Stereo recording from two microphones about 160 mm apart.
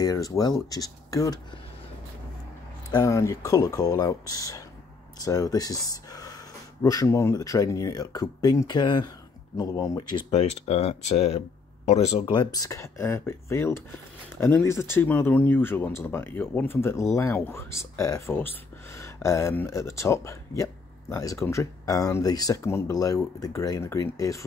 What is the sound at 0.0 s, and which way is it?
Speech, 25° left (ahead or behind).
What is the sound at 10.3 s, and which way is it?
Speech, 40° left (ahead or behind).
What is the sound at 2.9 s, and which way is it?
Speech, 20° left (ahead or behind).